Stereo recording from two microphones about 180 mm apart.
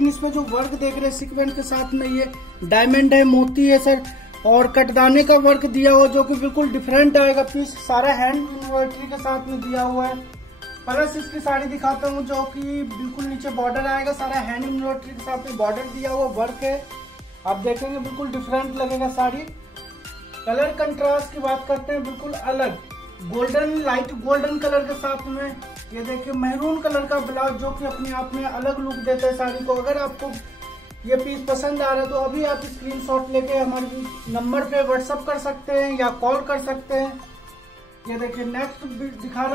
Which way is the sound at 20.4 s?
5° left (ahead or behind).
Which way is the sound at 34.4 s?
5° right (ahead or behind).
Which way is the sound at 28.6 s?
Centre (ahead or behind).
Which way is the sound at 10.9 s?
5° left (ahead or behind).